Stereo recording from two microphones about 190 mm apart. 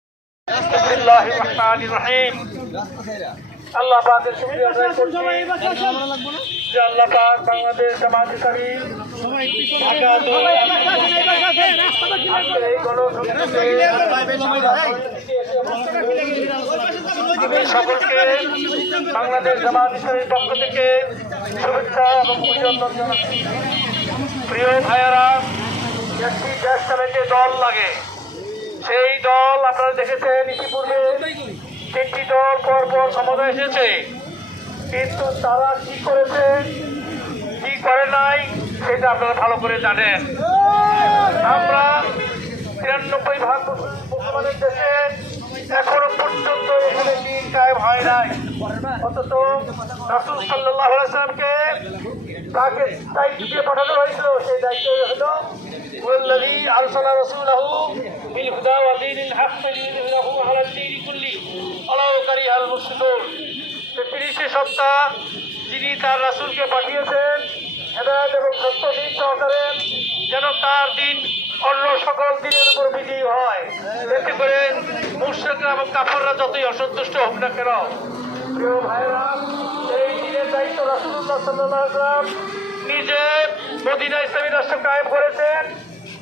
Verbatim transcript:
বিসমিল্লাহির রহমানির রহিম। আল্লাহ পাকের শুকরিয়া আদায় করছি যে আল্লাহ পাক বাংলাদেশ জামাত ইসলামী এই গণসংযোগে সকলকে বাংলাদেশ জামাত ইসলামীর পক্ষ থেকে শুভেচ্ছা এবং অভিনন্দন জানাচ্ছি। প্রিয় ভাইয়েরা, একটি দেশ চালাইতে দল লাগে, সেই দল আপনারা দেখেছেন ইতিপূর্বে তিনটি দল পরপর ক্ষমতা এসেছে, কিন্তু তারা কি করেছে কি করে নাই সেটা আপনারা ভালো করে জানেন। আমরা তিরানব্বই ভাগ মুসলমানের দেশে এখনো পর্যন্ত এখানে দিন কায়েম হয় নাই, অথচ রাসূল সাল্লাল্লাহু আলাইহি ওয়াসাল্লামকে তাকে দায়িত্ব দিয়ে পাঠানো হয়েছিল। সেই দায়িত্ব হলো ওয়াল্লাযী আরসালা রাসূলাহু বিল হুদা ওয়া দীনিল হাক্কি লিইয়ুযহিরাহু আলা দ্দীনি কুল্লি ওয়ালাউ কারিহাল মুশরিকুন। তিনি সে সত্তা যিনি তার রাসূলকে পাঠিয়েছেন হেদায়েত এবং সত্য দিন সহকারে, যেন তার দিন অন্য সকল দিনের উপর বিজয়ী হয়, এতে করে মুশরিকরা এবং কাফেররা যতই অসন্তুষ্ট হোক না কেন। প্রিয় ভাইরা, এই দিনের দায়িত্ব রাসূলুল্লাহ সাল্লাল্লাহু আলাইহি ওয়াসাল্লাম নিজে মদিনা ইসলামী রাষ্ট্র কায়েম করেছেন।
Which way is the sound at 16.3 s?
35° left (ahead or behind).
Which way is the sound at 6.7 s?
50° right (ahead or behind).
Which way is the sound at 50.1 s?
15° right (ahead or behind).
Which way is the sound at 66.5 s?
10° right (ahead or behind).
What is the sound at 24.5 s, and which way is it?
A man's voice, centre (ahead or behind).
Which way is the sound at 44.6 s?
15° right (ahead or behind).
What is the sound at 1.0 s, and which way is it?
A man's voice, 5° left (ahead or behind).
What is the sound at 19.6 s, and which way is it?
A man's voice, 5° left (ahead or behind).